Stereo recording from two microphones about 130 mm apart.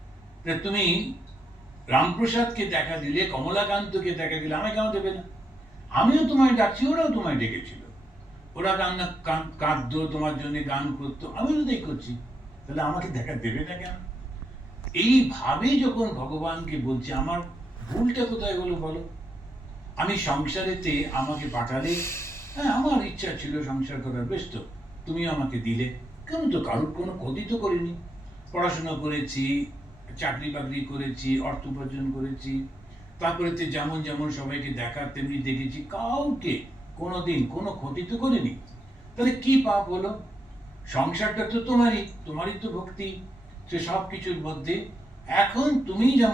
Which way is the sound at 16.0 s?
15° left (ahead or behind).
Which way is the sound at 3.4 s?
5° left (ahead or behind).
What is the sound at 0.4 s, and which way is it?
A man's voice, 5° left (ahead or behind).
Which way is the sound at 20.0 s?
15° left (ahead or behind).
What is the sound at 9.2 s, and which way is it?
A man's voice, 10° left (ahead or behind).